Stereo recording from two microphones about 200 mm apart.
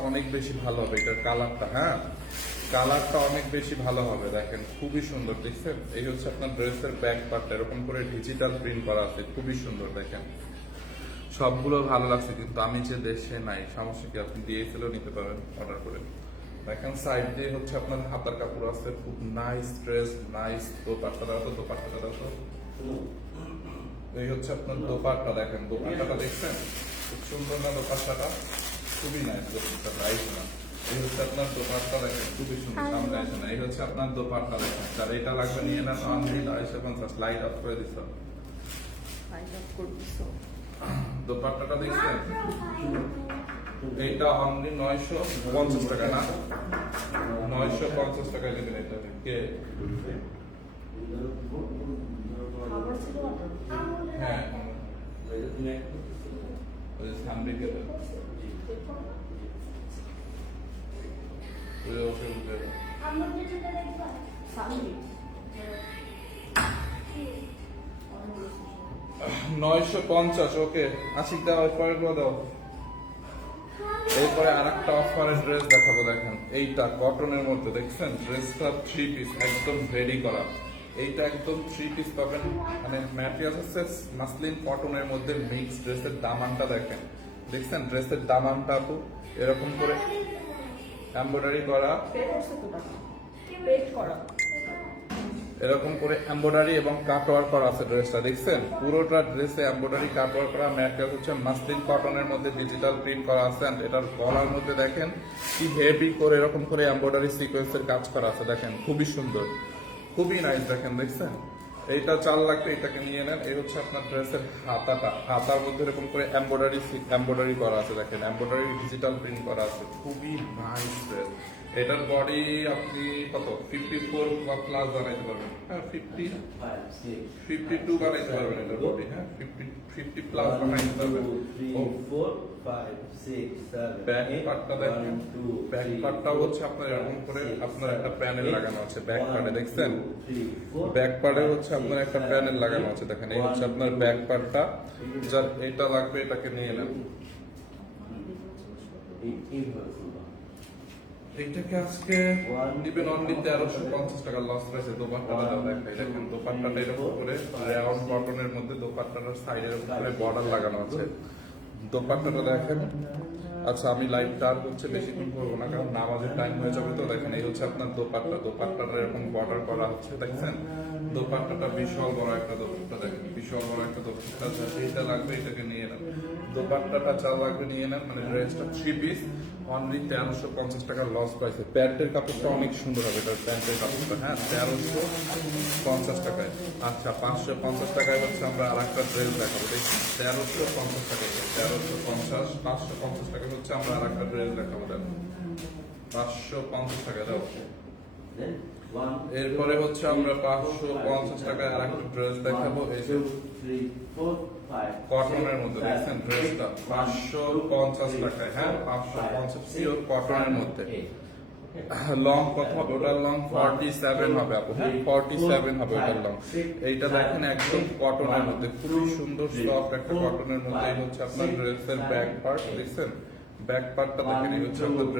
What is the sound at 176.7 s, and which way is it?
A man's voice, 15° right (ahead or behind).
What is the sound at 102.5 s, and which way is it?
A man's voice, 15° right (ahead or behind).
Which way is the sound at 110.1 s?
15° right (ahead or behind).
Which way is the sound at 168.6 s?
15° right (ahead or behind).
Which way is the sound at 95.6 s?
15° right (ahead or behind).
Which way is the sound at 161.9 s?
20° right (ahead or behind).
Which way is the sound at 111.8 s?
15° right (ahead or behind).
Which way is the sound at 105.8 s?
20° right (ahead or behind).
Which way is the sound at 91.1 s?
15° right (ahead or behind).